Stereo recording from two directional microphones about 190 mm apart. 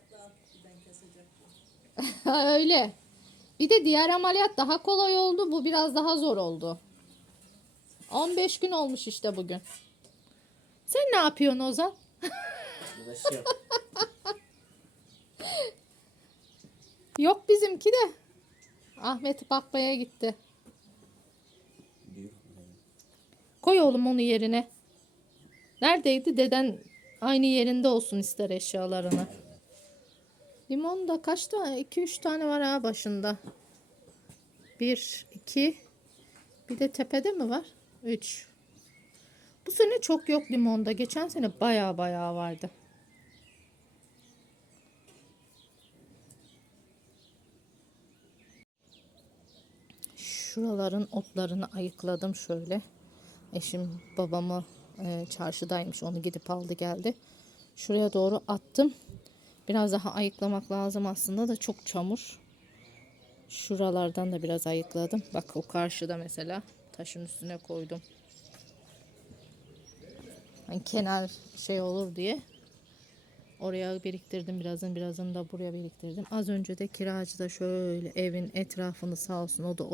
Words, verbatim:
Öyle. Bir de diğer ameliyat daha kolay oldu. Bu biraz daha zor oldu. on beş gün olmuş işte bugün. Sen ne yapıyorsun Ozan? Yok bizimki de. Ahmet'i bakmaya gitti. Koy oğlum onu yerine. Neredeydi? Deden aynı yerinde olsun ister eşyalarını. Limon da kaç tane? iki üç tane var ha başında. bir, iki. Bir de tepede mi var? üç. Bu sene çok yok limonda. Geçen sene baya baya vardı. Şuraların otlarını ayıkladım şöyle. Eşim babamı e, çarşıdaymış. Onu gidip aldı geldi. Şuraya doğru attım. Biraz daha ayıklamak lazım aslında da çok çamur. Şuralardan da biraz ayıkladım. Bak o karşıda mesela taşın üstüne koydum. Yani kenar şey olur diye. Oraya biriktirdim birazını, birazını da buraya biriktirdim. Az önce de kiracı da şöyle evin etrafını sağ olsun o da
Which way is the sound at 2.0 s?
25° left (ahead or behind).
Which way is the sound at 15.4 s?
25° left (ahead or behind).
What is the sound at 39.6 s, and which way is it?
A child's voice, 15° left (ahead or behind).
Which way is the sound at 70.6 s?
15° left (ahead or behind).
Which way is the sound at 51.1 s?
10° left (ahead or behind).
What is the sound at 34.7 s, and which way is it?
A child's voice, 15° left (ahead or behind).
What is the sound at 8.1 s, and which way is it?
Speech, 25° left (ahead or behind).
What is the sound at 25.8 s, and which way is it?
A woman's voice, 5° left (ahead or behind).